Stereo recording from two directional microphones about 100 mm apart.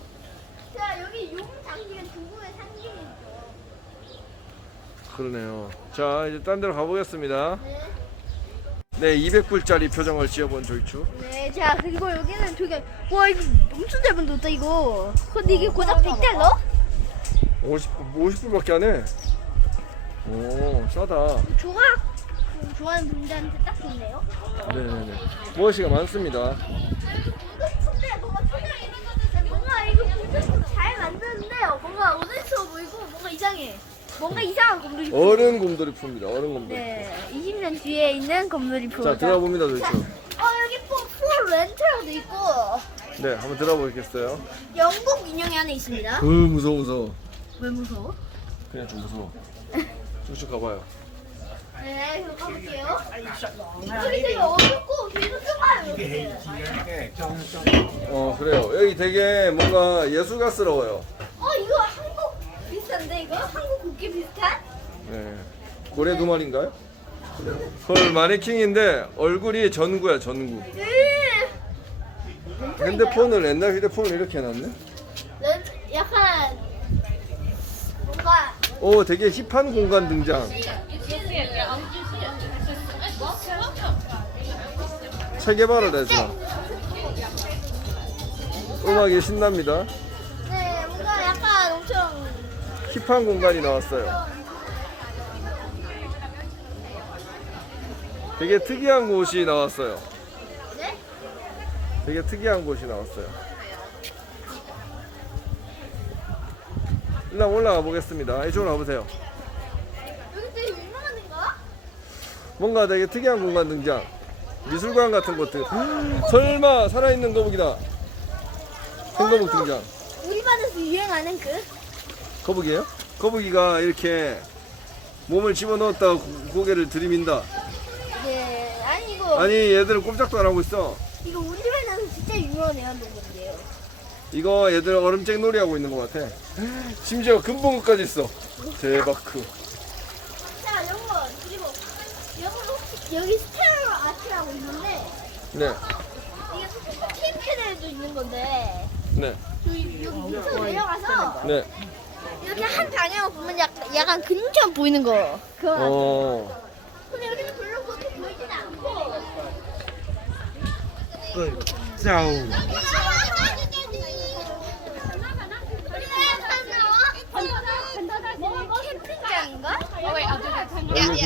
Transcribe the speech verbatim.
자, 여기 용 장식은 중국의 상징이죠. 그러네요. 자, 이제 딴 데로 가보겠습니다. 네. 네, 이백 불짜리 표정을 지어본 조이추. 네, 자, 그리고 여기는 저기, 와, 이거 엄청 잘 만들었다, 이거. 근데 이게 고작 백 달러? 오십, 오십 불밖에 안 해. 오, 싸다. 조각 좋아하는 분들한테 딱 좋네요. 네네네. 무엇이가 많습니다. 근데 뭔가 표정이 뭔가 이거 보면 잘 만드는데 뭔가 어디서 보이고 뭔가 이상해. 뭔가 이상한 곰돌이푸. 어른 곰돌이푸입니다. 어른 곰돌이푸. 네, 이십 년 뒤에 있는 곰돌이푸. 자, 들어가 봅니다, 도대체. 어, 여기 풀 렌탈도 있고. 네, 한번 들어가 보겠어요. 영국 인형이 안에 있습니다. 으, 무서워, 무서워. 왜 무서워? 그냥 좀 무서워. 쭉쭉 가봐요. 네, 그럼 가볼게요. 여기 되게 어둡고 뒤도 좁아요. 어, 그래요. 여기 되게 뭔가 예술가스러워요. 어, 이거 한국 비슷한데 이거? 한국 국기 비슷한? 네. 고래 두 마리인가요? 헐, 마네킹인데 얼굴이 전구야, 전구. 핸드폰을, 옛날 휴대폰을 이렇게 해놨네? 약간 뭔가 오, 되게 힙한 공간 등장. 체계바를 해서 음악이 신납니다. 네, 뭔가 약간 엄청 힙한 공간이 나왔어요. 되게 특이한 곳이 나왔어요. 네? 되게 특이한 곳이 나왔어요. 일단 올라가 보겠습니다. 이쪽으로 가보세요. 여기 되게 유명한 데인가? 뭔가 되게 특이한 공간 등장. 미술관 같은 것들. 설마 살아있는 거북이다. 생거북 어, 등장. 우리 반에서 유행하는 그? 거북이에요? 거북이가 이렇게 몸을 집어넣었다가 고개를 들이민다. 네, 아니 이거. 아니 얘들은 꼼짝도 안 하고 있어. 이거 우리 반에서 진짜 유명한 애완동물인데요. 이거 얘들 얼음쟁 놀이 하고 있는 것 같아. 심지어 금붕어까지 있어. 대박 크. 자, 요거 그리고 여기 여기 스테레오 아트라고 있는데. 네. 이게 팀캐들도 있는 건데. 네. 여기 여기 밑으로 내려가서. 네. 이렇게 한 방향을 보면 약간 약간 근처 보이는 거. 그거. 어. 근데 여기는 별로 그렇게 보이진 않고. 그, 짜오. 캠핑장인가?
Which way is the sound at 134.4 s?
15° left (ahead or behind).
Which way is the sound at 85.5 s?
40° left (ahead or behind).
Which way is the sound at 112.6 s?
35° left (ahead or behind).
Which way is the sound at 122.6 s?
30° left (ahead or behind).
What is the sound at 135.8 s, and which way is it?
Speech, 30° left (ahead or behind).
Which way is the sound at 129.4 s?
25° left (ahead or behind).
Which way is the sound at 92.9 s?
25° left (ahead or behind).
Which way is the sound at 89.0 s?
40° left (ahead or behind).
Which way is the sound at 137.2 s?
20° left (ahead or behind).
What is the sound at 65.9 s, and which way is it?
A man's voice, 40° left (ahead or behind).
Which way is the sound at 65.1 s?
10° left (ahead or behind).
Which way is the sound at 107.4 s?
25° left (ahead or behind).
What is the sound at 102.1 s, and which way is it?
Speech, 25° left (ahead or behind).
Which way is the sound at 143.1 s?
75° right (ahead or behind).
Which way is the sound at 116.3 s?
60° left (ahead or behind).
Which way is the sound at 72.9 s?
35° left (ahead or behind).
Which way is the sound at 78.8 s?
35° left (ahead or behind).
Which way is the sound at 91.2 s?
40° right (ahead or behind).